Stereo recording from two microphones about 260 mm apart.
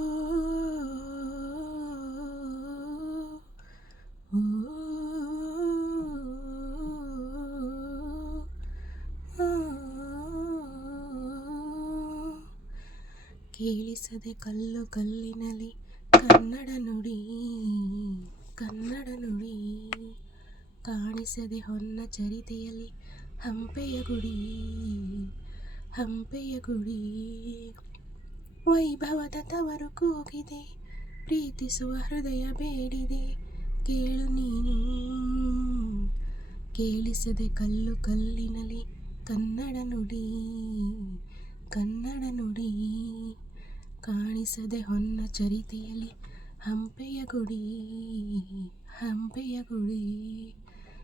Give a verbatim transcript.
ಕೇಳಿಸದೆ ಕಲ್ಲು ಕಲ್ಲಿನಲ್ಲಿ ಕನ್ನಡ ನುಡಿ ಕನ್ನಡ ನುಡಿ ಕಾಣಿಸದೆ ಹೊನ್ನ ಚರಿತೆಯಲ್ಲಿ ಹಂಪೆಯ ಗುಡಿ ಹಂಪೆಯ ಗುಡಿ ವೈಭವದ ತವರು ಕೂಗಿದೆ ಪ್ರೀತಿಸುವ ಹೃದಯ ಬೇಡಿದೆ ಕೇಳು ನೀನು ಕೇಳಿಸದೆ ಕಲ್ಲು ಕಲ್ಲಿನಲ್ಲಿ ಕನ್ನಡ ನುಡಿ ಕನ್ನಡ ನುಡಿ ಕಾಣಿಸದೆ ಹೊನ್ನ ಚರಿತೆಯಲ್ಲಿ ಹಂಪೆಯ ಗುಡಿ ಹಂಪೆಯ ಗುಡಿ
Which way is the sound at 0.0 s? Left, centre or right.
Left.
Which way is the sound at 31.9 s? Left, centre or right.
Left.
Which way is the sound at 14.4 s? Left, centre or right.
Left.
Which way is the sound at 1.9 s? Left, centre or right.
Left.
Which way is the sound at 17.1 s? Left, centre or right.
Left.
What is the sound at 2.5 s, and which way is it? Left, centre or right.
Humming, left.